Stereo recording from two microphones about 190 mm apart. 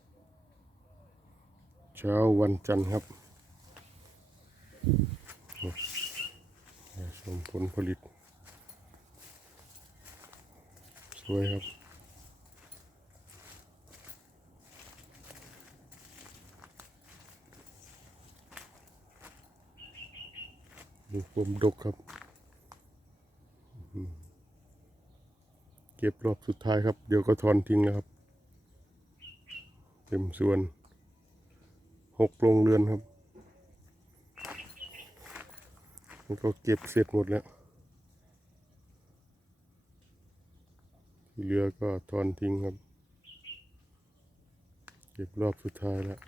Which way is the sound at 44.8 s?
10° right (ahead or behind).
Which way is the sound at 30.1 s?
10° right (ahead or behind).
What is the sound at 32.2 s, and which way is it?
Speech, 10° right (ahead or behind).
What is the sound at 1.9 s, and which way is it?
Speech, 10° right (ahead or behind).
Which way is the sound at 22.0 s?
Centre (ahead or behind).